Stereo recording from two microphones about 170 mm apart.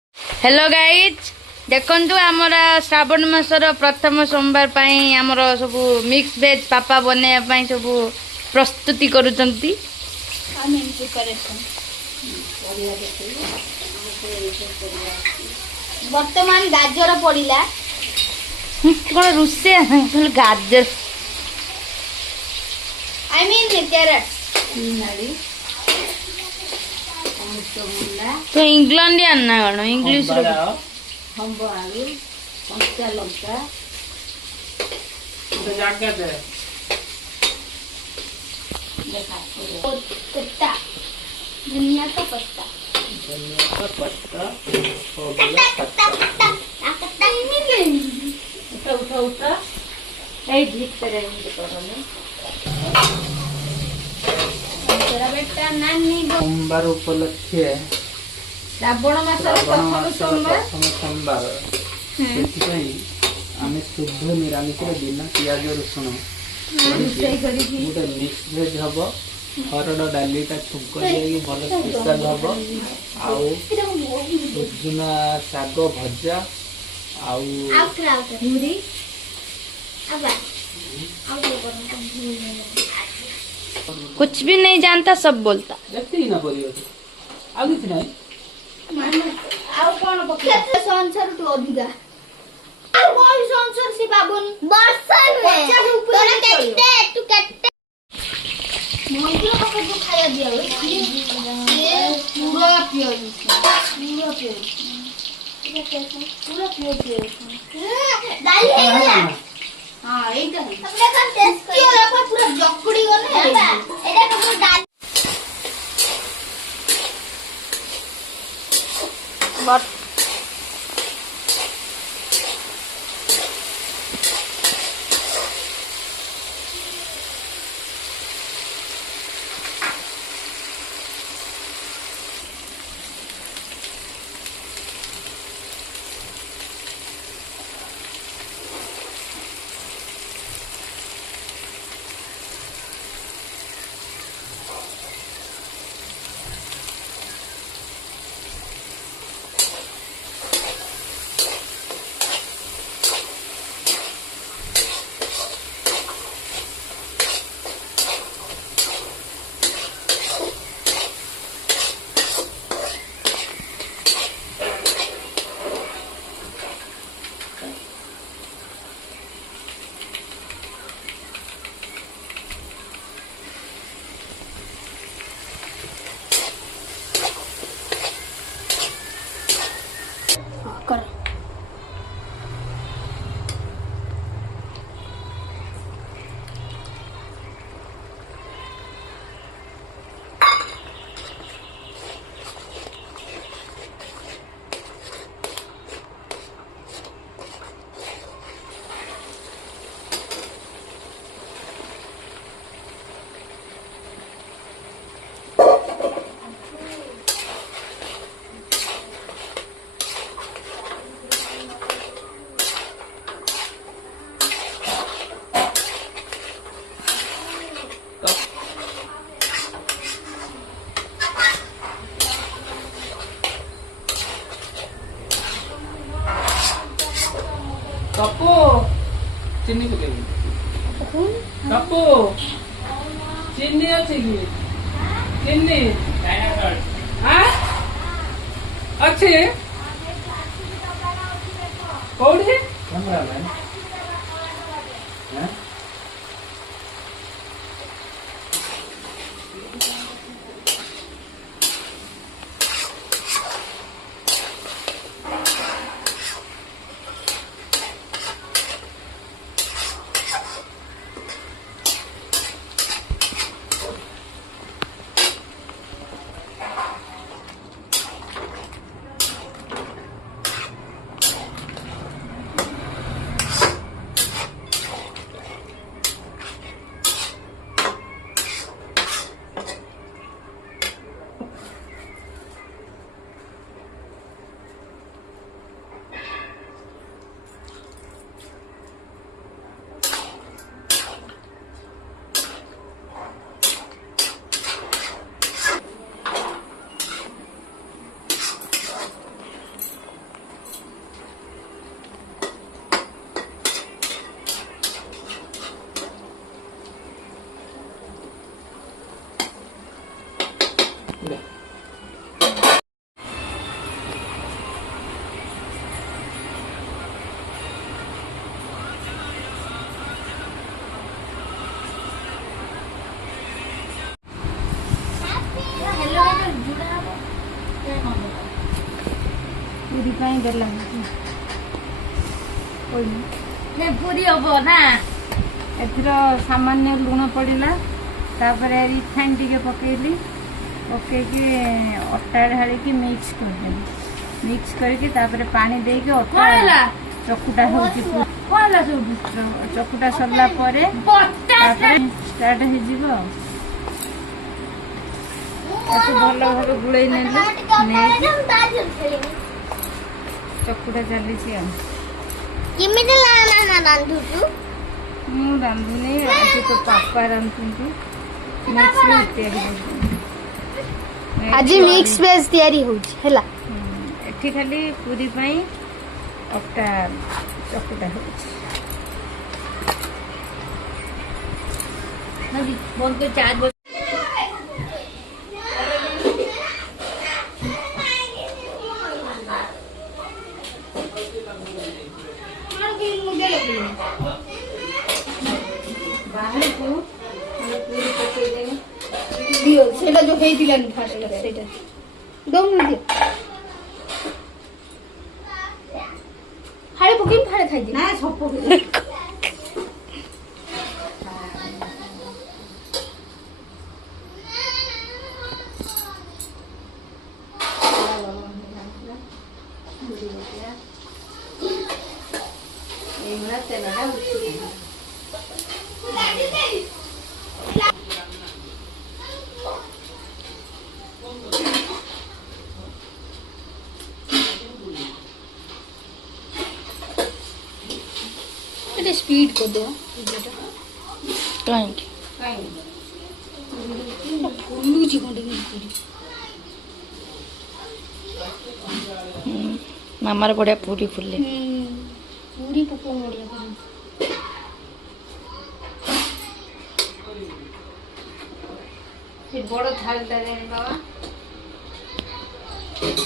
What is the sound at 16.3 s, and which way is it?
Speech, 30° left (ahead or behind).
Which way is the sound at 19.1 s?
5° right (ahead or behind).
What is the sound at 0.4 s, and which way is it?
Speech, 5° left (ahead or behind).